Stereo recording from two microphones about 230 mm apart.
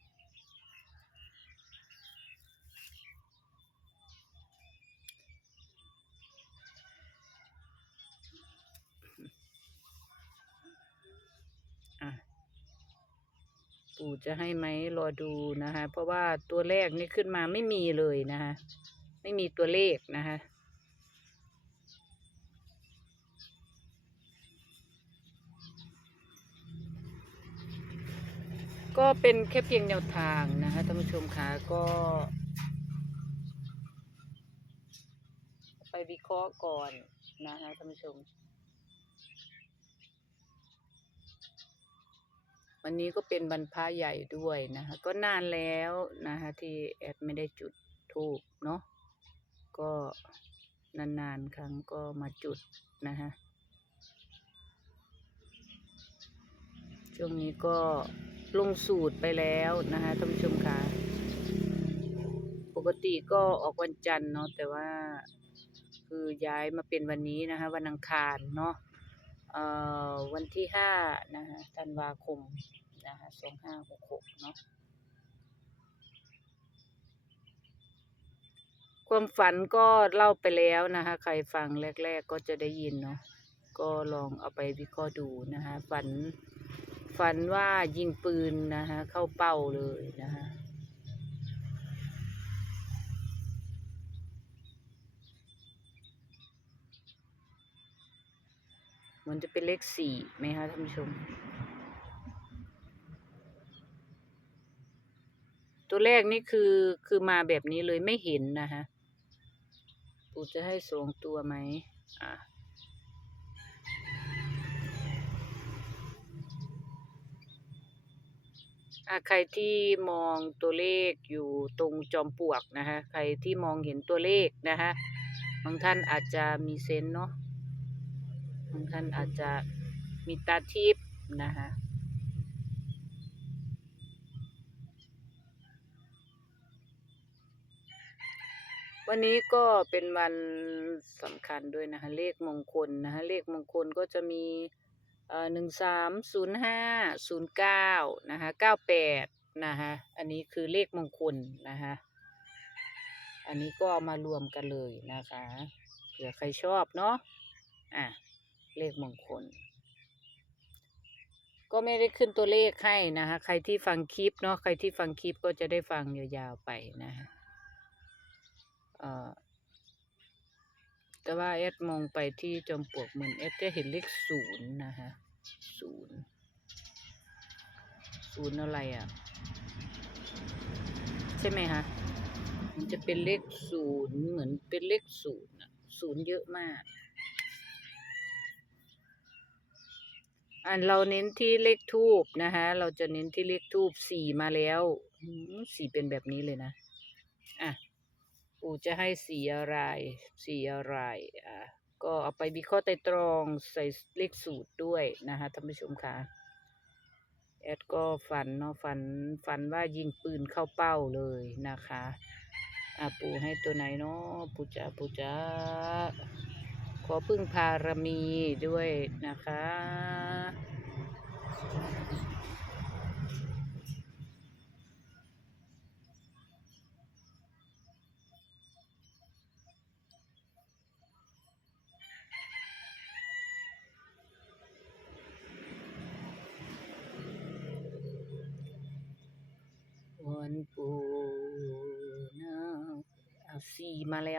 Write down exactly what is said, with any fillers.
ปู่จะให้ไหมรอดูนะคะเพราะว่าตัวแรกนี่ขึ้นมาไม่มีเลยนะคะไม่มีตัวเลขนะคะก็เป็นแค่เพียงแนวทางนะคะท่านผู้ชมค่ะก็ไปวิเคราะห์ก่อนนะคะท่านผู้ชมวันนี้ก็เป็นวันพระใหญ่ด้วยนะคะก็นานแล้วนะคะที่แอดไม่ได้จุดธูปเนาะก็นานๆครั้งก็มาจุดนะคะช่วงนี้ก็ลงสูตรไปแล้วนะคะท่านผู้ชมค่ะปกติก็ออกวันจันทร์เนาะแต่ว่าคือย้ายมาเป็นวันนี้นะคะวันอังคารเนาะเอ่อวันที่ห้านะคะธันวาคมนะคะสองห้าหกหกเนาะความฝันก็เล่าไปแล้วนะคะใครฟังแรกๆก็จะได้ยินเนาะก็ลองเอาไปวิเคราะห์ดูนะคะฝันฝันว่ายิงปืนนะคะเข้าเป้าเลยนะคะมันจะเป็นเลขสี่ไหมคะท่านผู้ชมตัวแรกนี่คือคือมาแบบนี้เลยไม่เห็นนะคะปู่จะให้สองตัวไหมอ่ะใครที่มองตัวเลขอยู่ตรงจอมปลวกนะคะใครที่มองเห็นตัวเลขนะคะบางท่านอาจจะมีเซนส์เนาะบางท่านอาจจะมีตาทิพย์นะคะวันนี้ก็เป็นวันสำคัญด้วยนะคะเลขมงคลนะคะเลขมงคลก็จะมีเอ่อหนึ่งสามศูนย์ห้าศูนย์เก้านะคะเก้าแปดนะคะอันนี้คือเลขมงคลนะคะอันนี้ก็เอามารวมกันเลยนะคะเผื่อใครชอบเนาะอ่ะเลขมงคลก็ไม่ได้ขึ้นตัวเลขให้นะคะใครที่ฟังคลิปเนาะใครที่ฟังคลิปก็จะได้ฟังยาวๆไปนะคะเอ่อแต่ว่าแอดมองไปที่จอมปลวกเหมือนแอดจะเห็นเลขศูนย์นะคะศูนย์ศูนย์อะไรอ่ะใช่ไหมคะมันจะเป็นเลขศูนย์เหมือนเป็นเลขศูนย์อ่ะศูนย์เยอะมากอันเราเน้นที่เลขทูบนะคะเราจะเน้นที่เลขทูบสี่มาแล้วสี่เป็นแบบนี้เลยนะอ่ะปู่จะให้สีอะไรสีอะไรอ่ะก็เอาไปวิเคราะห์ไตรตรองใส่เลขสูตรด้วยนะคะท่านผู้ชมค่ะแอดก็ฝันเนาะฝันฝันว่ายิงปืนเข้าเป้าเลยนะคะอ่ะปู่ให้ตัวไหนเนาะปู่จ๋าปู่จ๋าขอพึ่งพารมีด้วยนะคะวันปูนะเอาสี่มาแล้ว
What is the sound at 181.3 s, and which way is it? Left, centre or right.
Speech, centre.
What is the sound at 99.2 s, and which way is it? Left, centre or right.
Speech, centre.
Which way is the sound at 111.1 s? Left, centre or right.
Centre.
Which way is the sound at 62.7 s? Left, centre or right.
Centre.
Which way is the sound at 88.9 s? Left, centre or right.
Centre.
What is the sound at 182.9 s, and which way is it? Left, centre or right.
Speech, centre.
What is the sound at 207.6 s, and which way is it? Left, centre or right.
Speech, centre.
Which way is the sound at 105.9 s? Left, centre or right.
Centre.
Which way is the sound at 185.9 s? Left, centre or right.
Centre.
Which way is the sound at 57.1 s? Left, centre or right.
Centre.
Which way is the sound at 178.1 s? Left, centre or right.
Centre.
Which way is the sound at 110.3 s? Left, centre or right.
Centre.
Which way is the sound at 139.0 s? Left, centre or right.
Centre.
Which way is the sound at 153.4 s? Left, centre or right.
Centre.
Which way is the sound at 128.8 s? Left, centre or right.
Centre.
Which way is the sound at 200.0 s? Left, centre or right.
Centre.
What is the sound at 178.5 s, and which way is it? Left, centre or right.
Speech, centre.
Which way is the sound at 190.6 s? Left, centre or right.
Centre.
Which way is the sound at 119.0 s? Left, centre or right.
Centre.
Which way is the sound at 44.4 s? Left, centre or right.
Centre.